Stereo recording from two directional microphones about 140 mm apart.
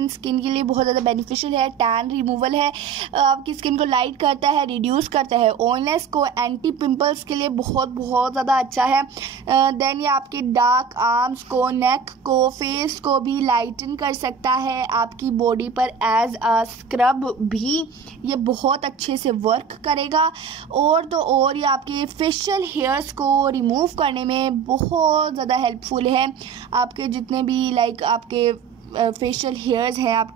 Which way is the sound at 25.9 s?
40° right (ahead or behind).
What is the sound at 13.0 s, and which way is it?
Speech, 30° right (ahead or behind).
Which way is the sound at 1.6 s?
40° right (ahead or behind).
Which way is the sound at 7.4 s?
25° right (ahead or behind).